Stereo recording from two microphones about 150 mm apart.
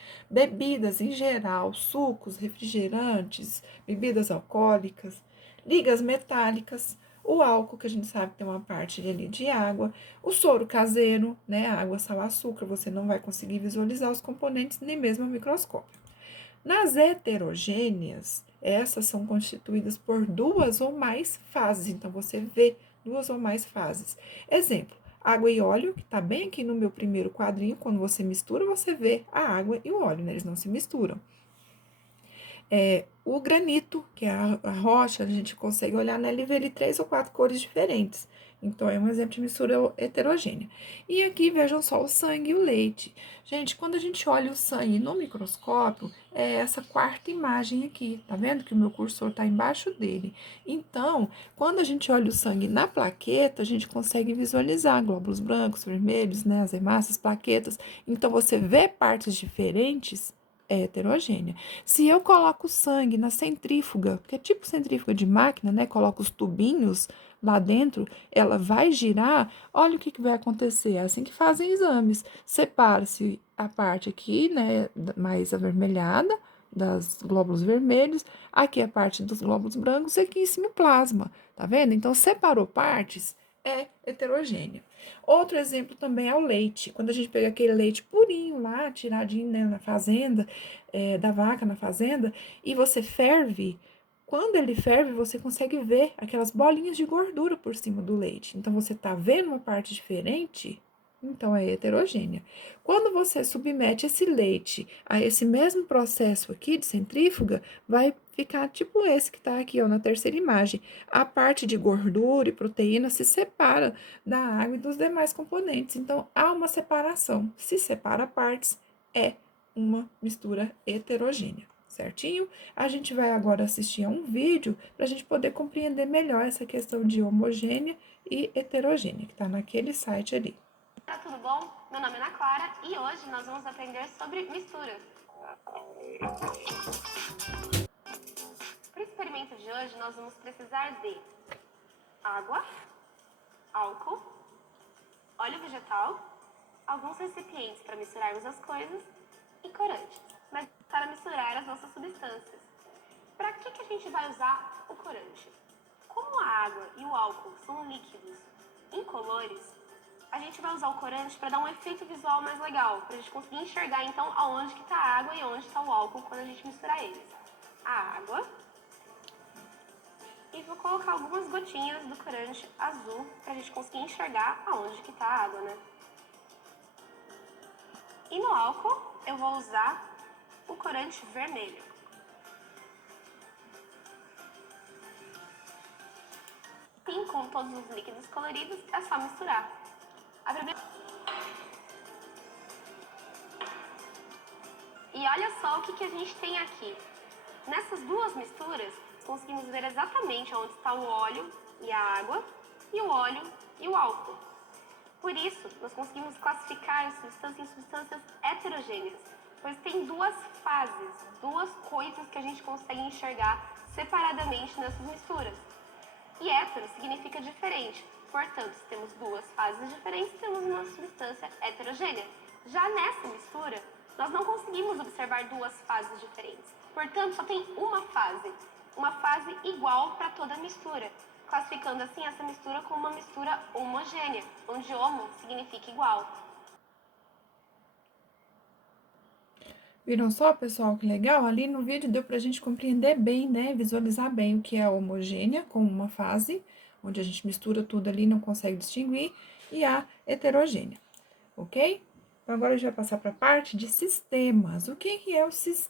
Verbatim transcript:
bebidas em geral, sucos, refrigerantes, bebidas alcoólicas, ligas metálicas, o álcool, que a gente sabe que tem uma parte ali de água, o soro caseiro, né, água, sal, açúcar, você não vai conseguir visualizar os componentes nem mesmo ao microscópio. Nas heterogêneas, essas são constituídas por duas ou mais fases, então você vê duas ou mais fases. Exemplo, água e óleo, que está bem aqui no meu primeiro quadrinho, quando você mistura, você vê a água e o óleo, né? Eles não se misturam. É, o granito, que é a, a rocha, a gente consegue olhar nela e ver ali três ou quatro cores diferentes. Então, é um exemplo de mistura heterogênea. E aqui, vejam só, o sangue e o leite. Gente, quando a gente olha o sangue no microscópio, é essa quarta imagem aqui. Tá vendo que o meu cursor está embaixo dele? Então, quando a gente olha o sangue na plaqueta, a gente consegue visualizar glóbulos brancos, vermelhos, né, as hemácias, plaquetas. Então, você vê partes diferentes, é heterogênea. Se eu coloco o sangue na centrífuga, que é tipo centrífuga de máquina, né? Coloco os tubinhos lá dentro, ela vai girar, olha o que, que vai acontecer. É assim que fazem exames. Separa-se a parte aqui, né, mais avermelhada, das glóbulos vermelhos, aqui a parte dos glóbulos brancos, e aqui em cima o plasma, tá vendo? Então, separou partes, é heterogênea. Outro exemplo também é o leite. Quando a gente pega aquele leite purinho lá, tiradinho, né, na fazenda, é, da vaca na fazenda, e você ferve, quando ele ferve, você consegue ver aquelas bolinhas de gordura por cima do leite. Então, você tá vendo uma parte diferente, então é heterogênea. Quando você submete esse leite a esse mesmo processo aqui de centrífuga, vai ficar tipo esse que tá aqui, ó, na terceira imagem. A parte de gordura e proteína se separa da água e dos demais componentes. Então, há uma separação. Se separa partes, é uma mistura heterogênea, certinho? A gente vai agora assistir a um vídeo para a gente poder compreender melhor essa questão de homogênea e heterogênea, que tá naquele site ali. Tá tudo bom? Meu nome é Ana Clara e hoje nós vamos aprender sobre mistura. Para o experimento de hoje, nós vamos precisar de água, álcool, óleo vegetal, alguns recipientes para misturarmos as coisas e corante, mas para misturar as nossas substâncias. Para que, que a gente vai usar o corante? Como a água e o álcool são líquidos incolores, a gente vai usar o corante para dar um efeito visual mais legal, para a gente conseguir enxergar então aonde que está a água e onde está o álcool quando a gente misturar eles. A água. E vou colocar algumas gotinhas do corante azul para a gente conseguir enxergar aonde que está a água, né? E no álcool eu vou usar o corante vermelho. Assim, com todos os líquidos coloridos, é só misturar. A primeira... E olha só o que, que a gente tem aqui. Nessas duas misturas, conseguimos ver exatamente onde está o óleo e a água, e o óleo e o álcool. Por isso, nós conseguimos classificar as substâncias em substâncias heterogêneas, pois tem duas fases, duas coisas que a gente consegue enxergar separadamente nessas misturas. E hétero significa diferente. Portanto, se temos duas fases diferentes, temos uma substância heterogênea. Já nessa mistura, nós não conseguimos observar duas fases diferentes. Portanto, só tem uma fase, uma fase igual para toda a mistura, classificando assim essa mistura como uma mistura homogênea, onde homo significa igual. Viram só, pessoal, que legal? Ali no vídeo deu pra gente compreender bem, né, visualizar bem o que é a homogênea, como uma fase, onde a gente mistura tudo ali e não consegue distinguir, e a heterogênea, ok? Então, agora a gente vai passar para a parte de sistemas. O que é o sistema?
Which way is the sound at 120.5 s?
50° left (ahead or behind).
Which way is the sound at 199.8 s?
15° right (ahead or behind).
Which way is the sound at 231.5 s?
20° right (ahead or behind).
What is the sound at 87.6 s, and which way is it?
Speech, 65° left (ahead or behind).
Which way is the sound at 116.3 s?
55° left (ahead or behind).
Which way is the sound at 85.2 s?
55° left (ahead or behind).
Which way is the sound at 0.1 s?
40° left (ahead or behind).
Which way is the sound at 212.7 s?
25° right (ahead or behind).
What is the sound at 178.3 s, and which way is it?
A woman's voice, 25° right (ahead or behind).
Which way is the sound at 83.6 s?
35° left (ahead or behind).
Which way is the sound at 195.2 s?
25° right (ahead or behind).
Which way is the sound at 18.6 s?
55° left (ahead or behind).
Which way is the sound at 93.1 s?
50° left (ahead or behind).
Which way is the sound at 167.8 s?
25° right (ahead or behind).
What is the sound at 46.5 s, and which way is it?
Speech, 30° left (ahead or behind).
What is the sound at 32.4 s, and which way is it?
Speech, 55° left (ahead or behind).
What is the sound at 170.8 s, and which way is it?
A woman's voice, 25° right (ahead or behind).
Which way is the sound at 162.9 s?
20° right (ahead or behind).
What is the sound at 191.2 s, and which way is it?
Music, 25° right (ahead or behind).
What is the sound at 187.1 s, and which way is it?
A woman's voice, 30° right (ahead or behind).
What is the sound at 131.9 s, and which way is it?
A woman's voice, 20° right (ahead or behind).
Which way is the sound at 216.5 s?
25° right (ahead or behind).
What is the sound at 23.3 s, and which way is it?
A woman's voice, 55° left (ahead or behind).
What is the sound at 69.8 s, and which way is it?
Speech, 45° left (ahead or behind).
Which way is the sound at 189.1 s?
25° right (ahead or behind).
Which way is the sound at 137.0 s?
25° right (ahead or behind).